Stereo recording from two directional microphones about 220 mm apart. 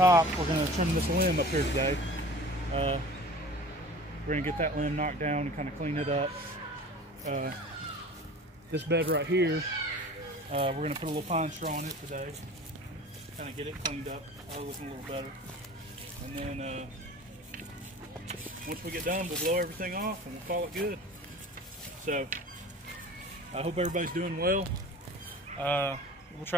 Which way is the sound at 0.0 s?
15° right (ahead or behind).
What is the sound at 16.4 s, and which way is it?
Speech, 30° right (ahead or behind).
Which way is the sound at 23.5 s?
30° right (ahead or behind).